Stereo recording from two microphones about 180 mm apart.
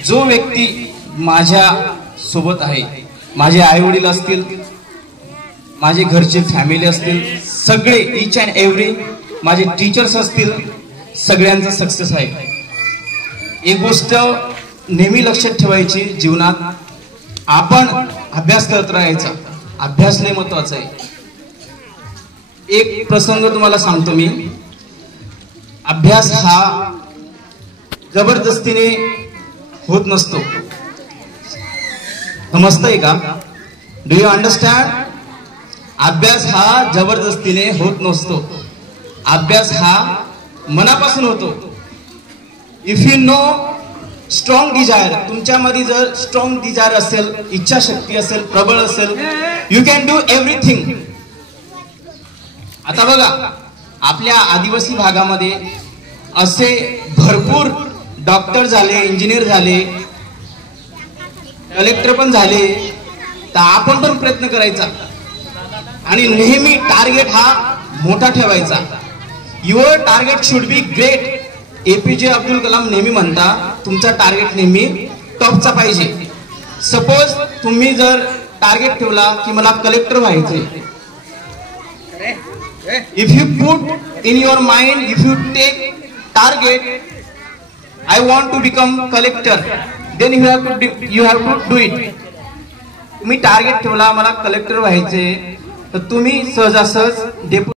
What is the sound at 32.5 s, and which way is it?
A man's voice, 25° right (ahead or behind).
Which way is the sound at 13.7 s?
30° right (ahead or behind).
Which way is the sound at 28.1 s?
25° right (ahead or behind).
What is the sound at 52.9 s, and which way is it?
A man's voice, 25° right (ahead or behind).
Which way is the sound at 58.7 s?
30° right (ahead or behind).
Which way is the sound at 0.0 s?
30° right (ahead or behind).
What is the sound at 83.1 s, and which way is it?
A man's voice, 25° right (ahead or behind).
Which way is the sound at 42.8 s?
30° right (ahead or behind).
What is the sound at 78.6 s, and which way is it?
A man's voice, 25° right (ahead or behind).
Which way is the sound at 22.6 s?
30° right (ahead or behind).